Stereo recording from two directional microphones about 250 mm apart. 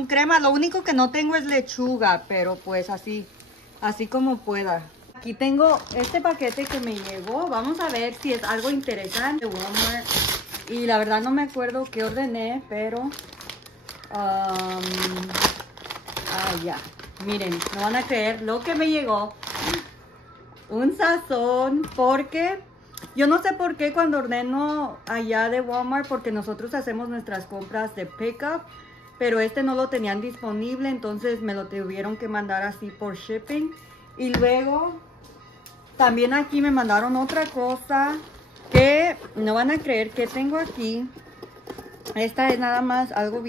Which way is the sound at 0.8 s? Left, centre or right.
Centre.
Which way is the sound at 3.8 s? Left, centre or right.
Centre.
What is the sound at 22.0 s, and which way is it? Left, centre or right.
Speech, centre.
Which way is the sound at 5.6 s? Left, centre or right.
Left.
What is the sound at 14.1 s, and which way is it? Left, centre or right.
Speech, centre.